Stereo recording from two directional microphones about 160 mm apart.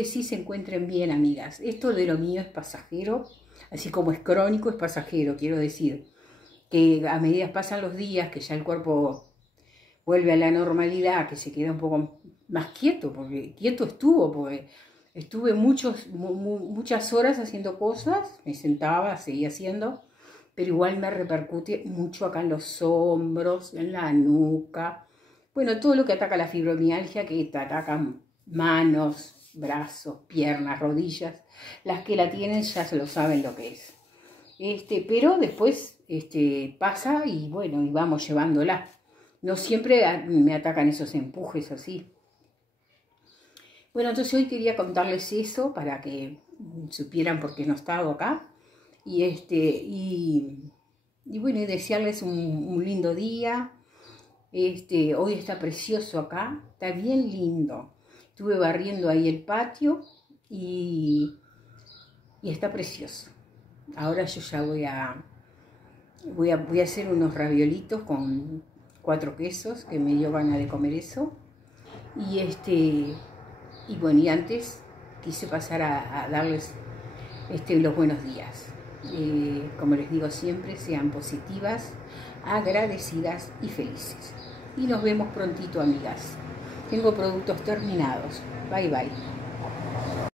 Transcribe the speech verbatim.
Que sí se encuentren bien, amigas. Esto de lo mío es pasajero, así como es crónico, es pasajero. Quiero decir que a medida que pasan los días, que ya el cuerpo vuelve a la normalidad, que se queda un poco más quieto, porque quieto estuvo, porque estuve muchos, mu muchas horas haciendo cosas, me sentaba, seguía haciendo, pero igual me repercute mucho acá en los hombros, en la nuca. Bueno, todo lo que ataca la fibromialgia, que te atacan manos, brazos, piernas, rodillas. Las que la tienen ya se lo saben lo que es. Este, pero después este, pasa y bueno, y vamos llevándola. No siempre me atacan esos empujes así. Bueno, entonces hoy quería contarles eso para que supieran por qué no he estado acá. Y, este, y, y bueno, y desearles un, un lindo día. Este, hoy está precioso acá, está bien lindo. Estuve barriendo ahí el patio y, y está precioso. Ahora yo ya voy a, voy a, voy a hacer unos raviolitos con cuatro quesos, que me dio ganas de comer eso. Y, este, y bueno, y antes quise pasar a, a darles este, los buenos días. Eh, como les digo siempre, sean positivas, agradecidas y felices. Y nos vemos prontito, amigas. Tengo productos terminados. Bye, bye.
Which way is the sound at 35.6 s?
10° left (ahead or behind).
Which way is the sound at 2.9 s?
25° left (ahead or behind).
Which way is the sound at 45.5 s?
5° left (ahead or behind).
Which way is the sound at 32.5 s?
5° left (ahead or behind).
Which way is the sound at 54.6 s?
30° left (ahead or behind).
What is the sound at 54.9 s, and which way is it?
Speech, 5° left (ahead or behind).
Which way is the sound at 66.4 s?
Centre (ahead or behind).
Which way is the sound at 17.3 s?
30° left (ahead or behind).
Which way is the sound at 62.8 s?
30° left (ahead or behind).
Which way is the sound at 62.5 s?
5° left (ahead or behind).